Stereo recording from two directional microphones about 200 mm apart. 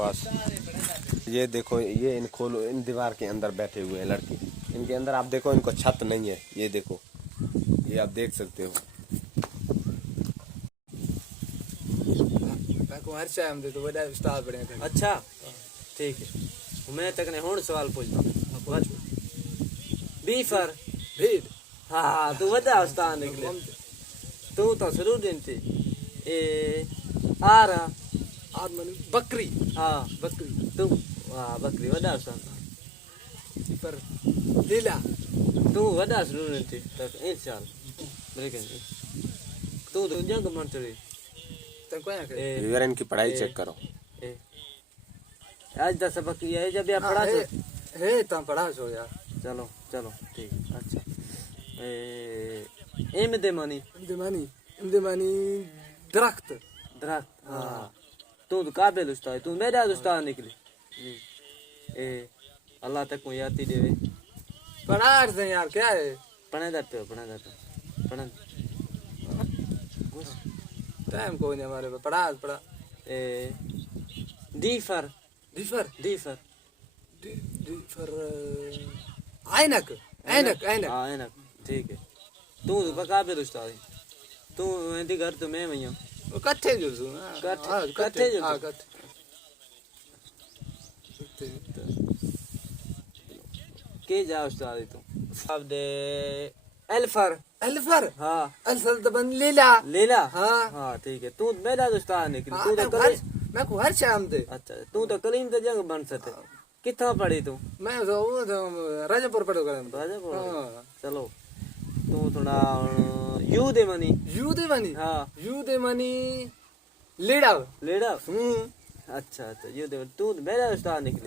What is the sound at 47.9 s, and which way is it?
Speech, 15° right (ahead or behind).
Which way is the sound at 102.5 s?
15° right (ahead or behind).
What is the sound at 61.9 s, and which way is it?
Speech, 15° left (ahead or behind).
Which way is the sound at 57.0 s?
15° left (ahead or behind).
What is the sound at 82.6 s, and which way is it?
Speech, 15° left (ahead or behind).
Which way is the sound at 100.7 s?
15° left (ahead or behind).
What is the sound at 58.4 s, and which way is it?
Speech, 10° left (ahead or behind).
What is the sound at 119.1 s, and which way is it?
Speech, 15° left (ahead or behind).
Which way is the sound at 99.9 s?
10° left (ahead or behind).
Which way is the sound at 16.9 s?
15° left (ahead or behind).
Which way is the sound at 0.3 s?
45° left (ahead or behind).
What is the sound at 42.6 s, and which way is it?
Speech, 15° right (ahead or behind).